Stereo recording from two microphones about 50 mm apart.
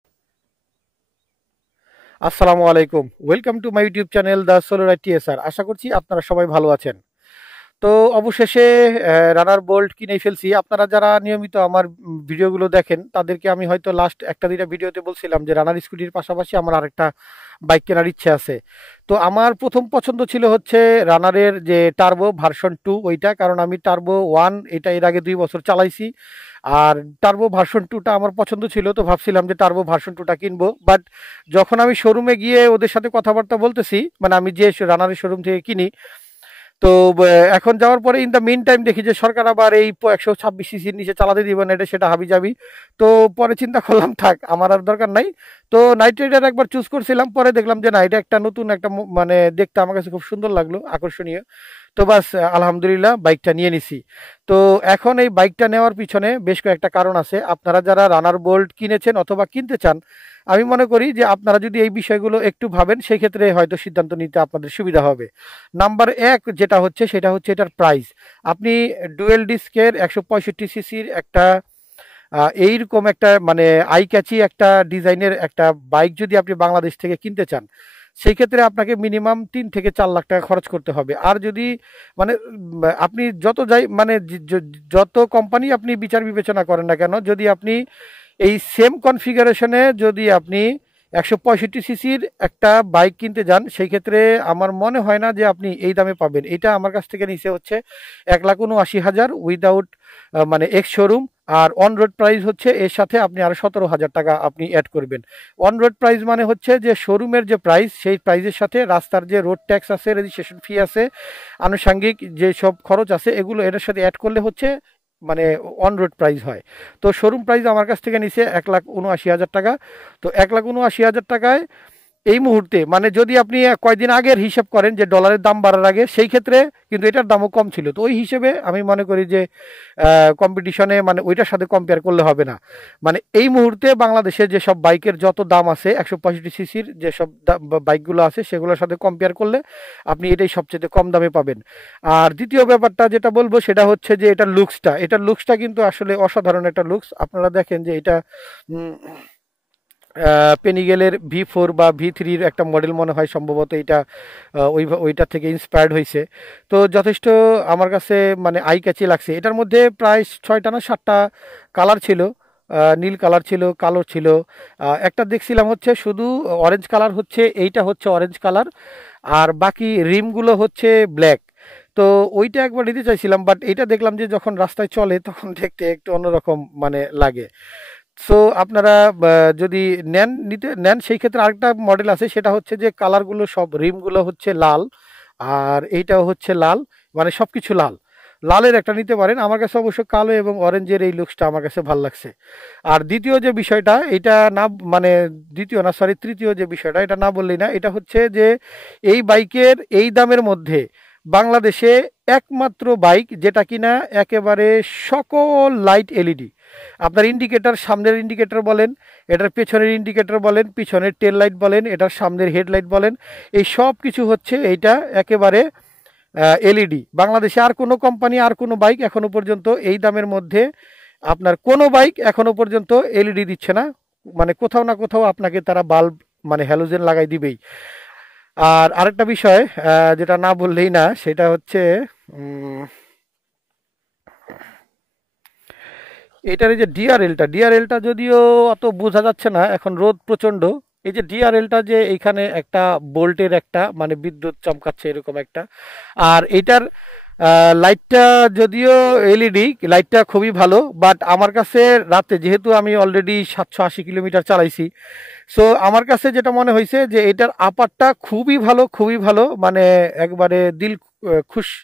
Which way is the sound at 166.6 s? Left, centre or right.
Right.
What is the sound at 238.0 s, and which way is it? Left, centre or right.
Speech, right.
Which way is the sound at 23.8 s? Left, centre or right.
Right.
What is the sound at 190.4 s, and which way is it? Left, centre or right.
Speech, right.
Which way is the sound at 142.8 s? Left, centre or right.
Right.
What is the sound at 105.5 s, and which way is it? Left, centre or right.
A man's voice, right.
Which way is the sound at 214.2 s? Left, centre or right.
Right.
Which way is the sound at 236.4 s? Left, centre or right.
Right.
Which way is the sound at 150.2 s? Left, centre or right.
Right.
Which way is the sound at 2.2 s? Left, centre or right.
Right.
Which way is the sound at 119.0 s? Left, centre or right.
Right.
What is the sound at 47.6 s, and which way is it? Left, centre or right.
Speech, right.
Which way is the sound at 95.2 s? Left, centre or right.
Right.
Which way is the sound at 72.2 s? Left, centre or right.
Right.